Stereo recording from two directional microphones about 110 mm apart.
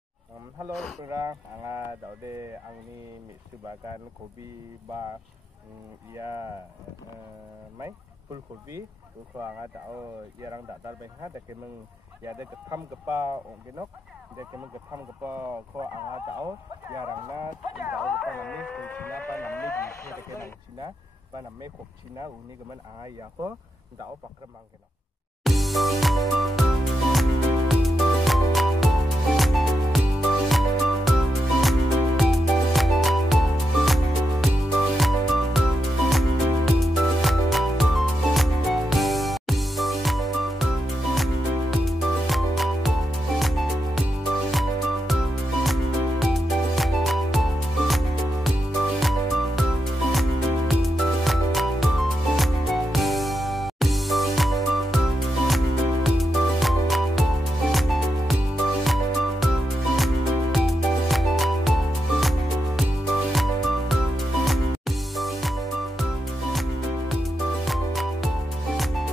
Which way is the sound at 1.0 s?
25° right (ahead or behind).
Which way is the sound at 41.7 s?
Centre (ahead or behind).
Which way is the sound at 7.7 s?
30° right (ahead or behind).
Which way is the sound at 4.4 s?
30° right (ahead or behind).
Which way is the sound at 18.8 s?
15° left (ahead or behind).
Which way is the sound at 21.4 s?
35° right (ahead or behind).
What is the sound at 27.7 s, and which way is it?
Music, centre (ahead or behind).